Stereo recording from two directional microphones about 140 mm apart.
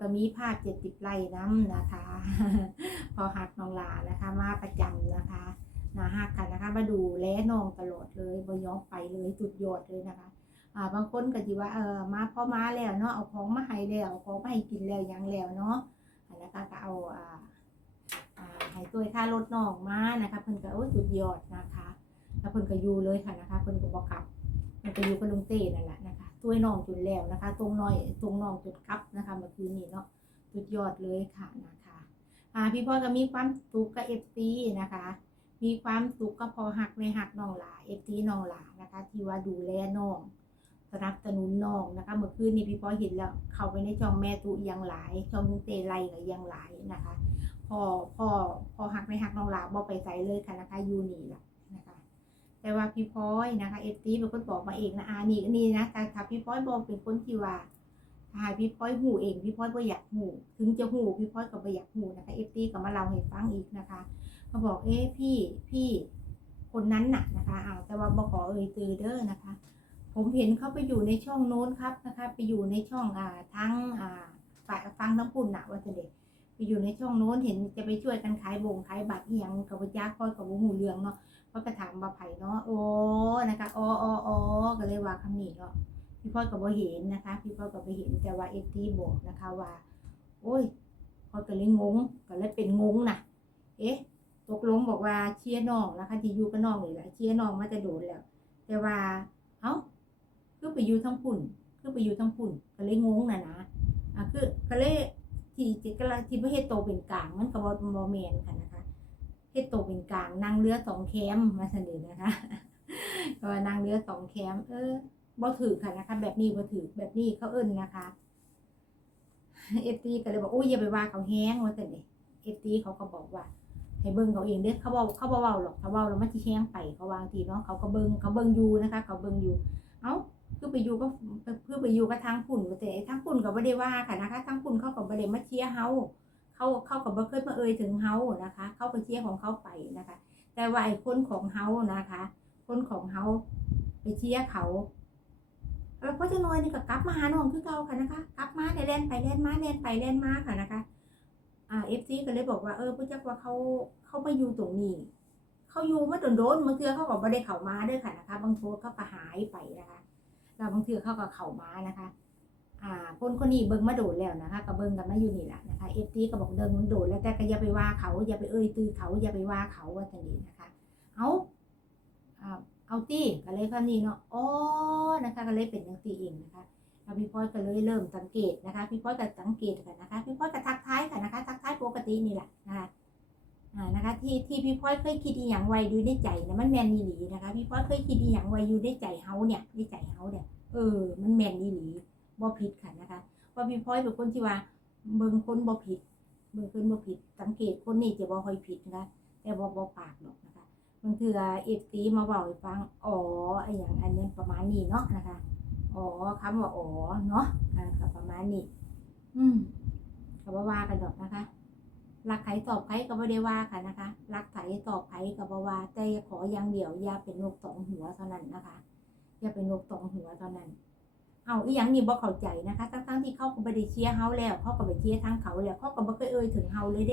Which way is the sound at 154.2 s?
15° right (ahead or behind).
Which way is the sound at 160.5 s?
10° right (ahead or behind).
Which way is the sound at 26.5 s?
10° right (ahead or behind).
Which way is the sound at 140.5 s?
15° right (ahead or behind).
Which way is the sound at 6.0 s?
15° right (ahead or behind).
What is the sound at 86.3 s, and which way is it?
A woman's voice, 10° right (ahead or behind).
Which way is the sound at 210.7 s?
15° right (ahead or behind).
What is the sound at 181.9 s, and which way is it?
A woman's voice, 15° right (ahead or behind).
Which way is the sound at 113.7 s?
10° right (ahead or behind).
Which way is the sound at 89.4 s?
5° right (ahead or behind).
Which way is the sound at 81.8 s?
10° right (ahead or behind).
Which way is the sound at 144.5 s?
15° right (ahead or behind).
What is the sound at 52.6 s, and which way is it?
Speech, 10° right (ahead or behind).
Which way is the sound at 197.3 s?
15° right (ahead or behind).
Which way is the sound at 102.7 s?
10° right (ahead or behind).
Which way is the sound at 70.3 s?
10° right (ahead or behind).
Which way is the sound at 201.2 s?
15° right (ahead or behind).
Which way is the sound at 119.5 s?
5° right (ahead or behind).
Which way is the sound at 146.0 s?
15° right (ahead or behind).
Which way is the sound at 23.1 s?
15° right (ahead or behind).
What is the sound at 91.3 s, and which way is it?
A woman's voice, 10° right (ahead or behind).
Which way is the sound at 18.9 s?
20° right (ahead or behind).